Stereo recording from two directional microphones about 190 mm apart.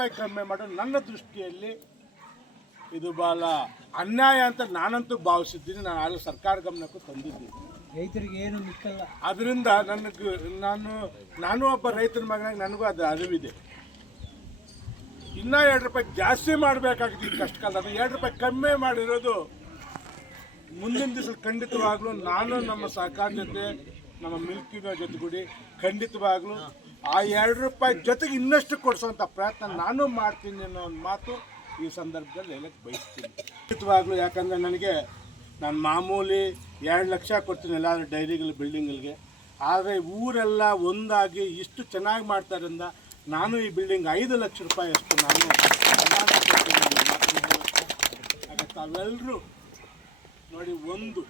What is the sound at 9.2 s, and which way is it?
A man's voice, 5° left (ahead or behind).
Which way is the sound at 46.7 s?
20° left (ahead or behind).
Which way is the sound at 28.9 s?
30° left (ahead or behind).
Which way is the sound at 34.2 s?
10° left (ahead or behind).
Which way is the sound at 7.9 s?
60° left (ahead or behind).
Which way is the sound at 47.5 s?
60° left (ahead or behind).